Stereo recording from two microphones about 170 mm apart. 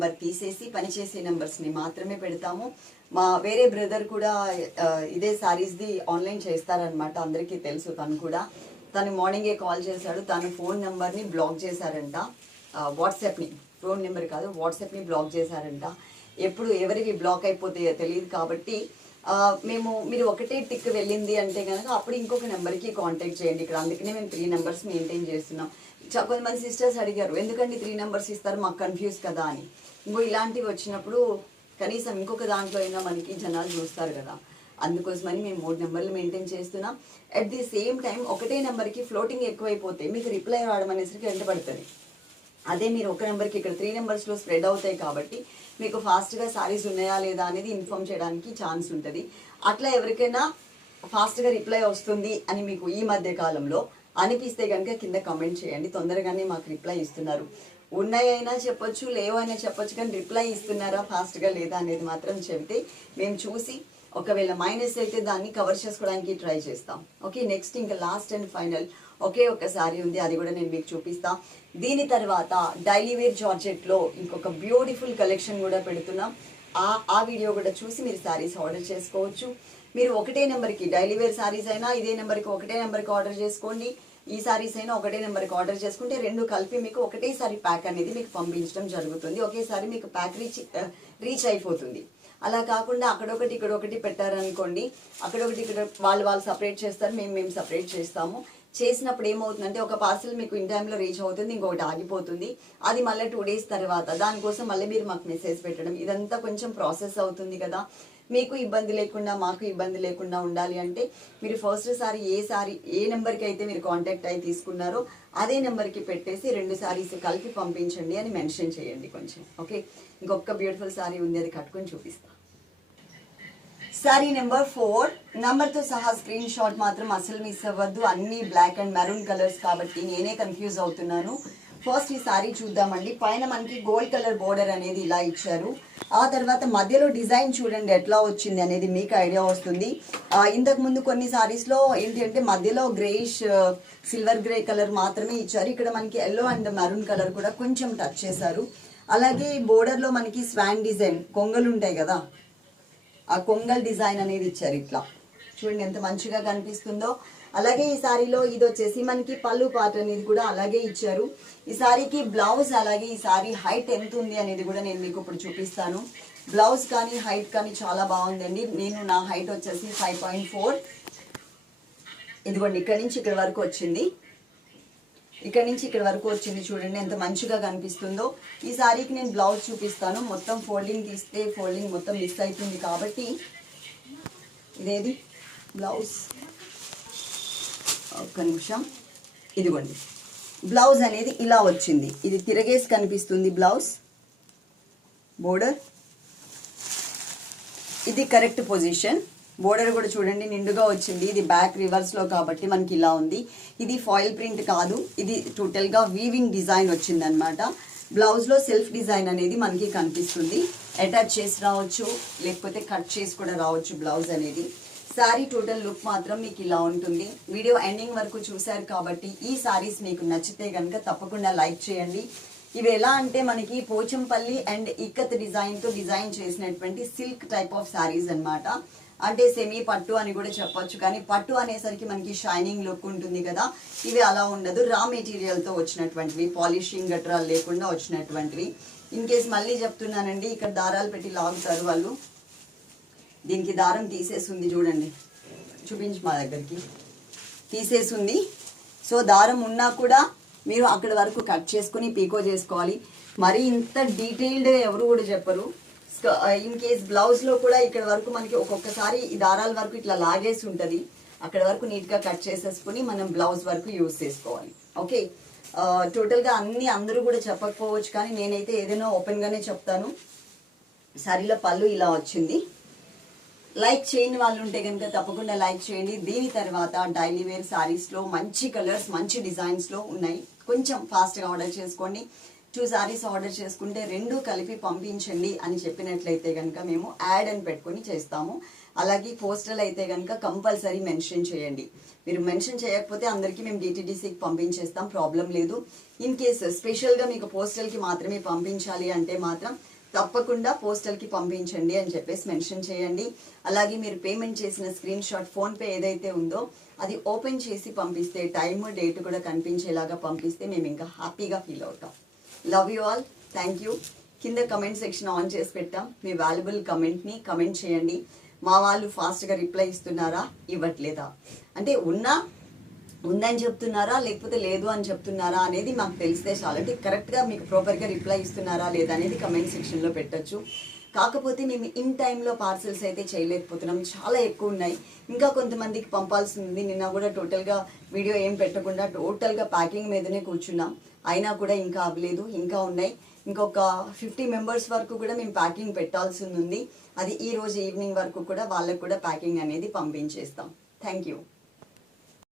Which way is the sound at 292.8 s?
Centre (ahead or behind).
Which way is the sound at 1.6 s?
5° left (ahead or behind).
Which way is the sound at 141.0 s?
5° left (ahead or behind).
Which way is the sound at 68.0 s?
Centre (ahead or behind).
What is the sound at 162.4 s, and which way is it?
A woman's voice, centre (ahead or behind).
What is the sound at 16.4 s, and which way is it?
Speech, centre (ahead or behind).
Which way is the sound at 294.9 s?
Centre (ahead or behind).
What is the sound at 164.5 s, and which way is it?
A woman's voice, 5° right (ahead or behind).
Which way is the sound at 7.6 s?
Centre (ahead or behind).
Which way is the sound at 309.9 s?
Centre (ahead or behind).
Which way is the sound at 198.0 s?
10° left (ahead or behind).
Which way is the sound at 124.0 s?
Centre (ahead or behind).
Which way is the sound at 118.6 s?
5° left (ahead or behind).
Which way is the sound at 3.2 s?
5° left (ahead or behind).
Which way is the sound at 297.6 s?
Centre (ahead or behind).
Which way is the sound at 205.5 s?
Centre (ahead or behind).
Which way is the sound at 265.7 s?
Centre (ahead or behind).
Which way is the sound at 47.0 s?
Centre (ahead or behind).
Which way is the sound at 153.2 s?
Centre (ahead or behind).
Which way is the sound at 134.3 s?
Centre (ahead or behind).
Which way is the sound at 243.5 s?
Centre (ahead or behind).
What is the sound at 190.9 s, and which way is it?
Speech, 15° left (ahead or behind).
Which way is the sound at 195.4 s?
15° left (ahead or behind).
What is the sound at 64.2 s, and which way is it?
Speech, centre (ahead or behind).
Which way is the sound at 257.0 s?
Centre (ahead or behind).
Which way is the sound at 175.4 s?
Centre (ahead or behind).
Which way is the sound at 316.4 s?
5° left (ahead or behind).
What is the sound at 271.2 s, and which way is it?
Speech, centre (ahead or behind).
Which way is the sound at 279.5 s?
Centre (ahead or behind).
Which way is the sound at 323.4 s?
5° left (ahead or behind).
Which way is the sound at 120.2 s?
Centre (ahead or behind).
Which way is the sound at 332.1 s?
Centre (ahead or behind).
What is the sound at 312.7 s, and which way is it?
A woman's voice, centre (ahead or behind).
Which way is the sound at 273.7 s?
5° left (ahead or behind).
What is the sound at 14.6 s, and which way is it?
Speech, centre (ahead or behind).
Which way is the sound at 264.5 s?
Centre (ahead or behind).